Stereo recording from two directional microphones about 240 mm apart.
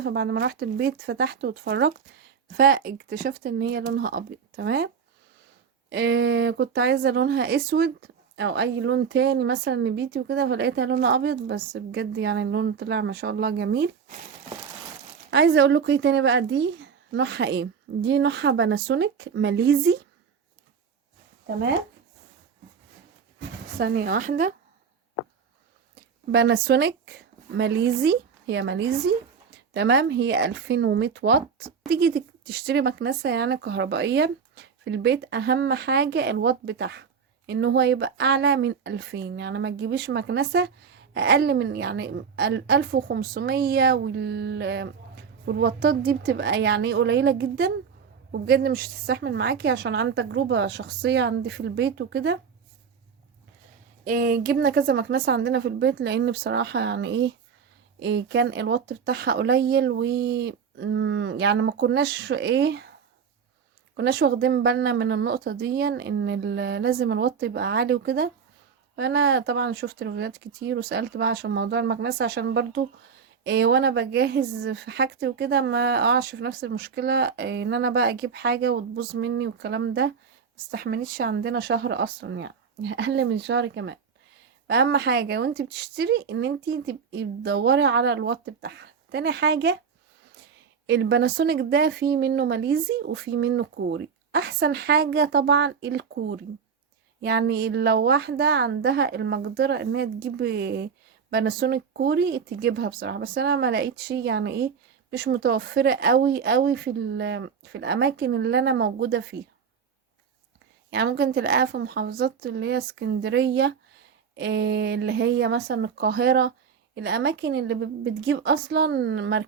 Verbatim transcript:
فبعد ما رحت البيت فتحت واتفرجت فاكتشفت ان هي لونها ابيض. تمام. آه كنت عايزه لونها اسود او اي لون تاني مثلا نبيتي وكده، فلقيتها لونها ابيض، بس بجد يعني اللون طلع ما شاء الله جميل. عايزه اقول لكم ايه تاني بقى. دي نوعها ايه؟ دي نوعها باناسونيك ماليزي. تمام. ثانيه واحده. باناسونيك ماليزي، هي ماليزي. تمام. هي ألفين ومية واط. تيجي تشتري مكنسه يعني كهربائيه في البيت، اهم حاجه الواط بتاعها ان هو يبقى اعلى من ألفين، يعني ما تجيبيش مكنسه اقل من يعني ألف وخمسمية، وال والوطات دي بتبقى يعني قليله جدا وبجد مش هتستحمل معاكي. عشان عن تجربه شخصيه عندي في البيت وكده، إيه جبنا كذا مكنسه عندنا في البيت، لان بصراحه يعني ايه, إيه كان الوط بتاعها قليل، و يعني ما كناش ايه كناش واخدين بالنا من النقطه دي ان لازم الوط يبقى عالي وكده. فانا طبعا شفت ريفيوهات كتير وسالت بقى عشان موضوع المكنسه، عشان برضو إيه وانا بجهز في حاجتي وكده ما اقعش في نفس المشكله، إيه ان انا بقى اجيب حاجه وتبوظ مني والكلام ده. مستحملتش عندنا شهر اصلا، يعني اقل من شهر كمان. فاهم حاجه وانت بتشتري ان انت تبقي تدوري على الوات بتاعها. تاني حاجه الباناسونيك ده في منه ماليزي وفي منه كوري. احسن حاجه طبعا الكوري، يعني لو واحده عندها المقدره ان هي تجيب باناسونيك كوري تجيبها بصراحه، بس انا ما لقيتش يعني ايه مش متوفره قوي قوي في في الاماكن اللي انا موجوده فيها. يعني ممكن تلاقيها في محافظات اللي هي اسكندريه، إيه اللي هي مثلا القاهره، الاماكن اللي بتجيب اصلا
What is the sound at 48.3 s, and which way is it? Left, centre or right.
A woman's voice, right.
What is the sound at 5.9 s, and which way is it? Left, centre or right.
Speech, right.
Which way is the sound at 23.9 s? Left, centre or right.
Right.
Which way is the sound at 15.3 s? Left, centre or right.
Right.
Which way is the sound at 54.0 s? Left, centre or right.
Right.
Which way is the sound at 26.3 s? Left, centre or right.
Right.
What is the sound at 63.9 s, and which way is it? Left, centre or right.
A woman's voice, right.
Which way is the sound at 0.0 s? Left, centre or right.
Right.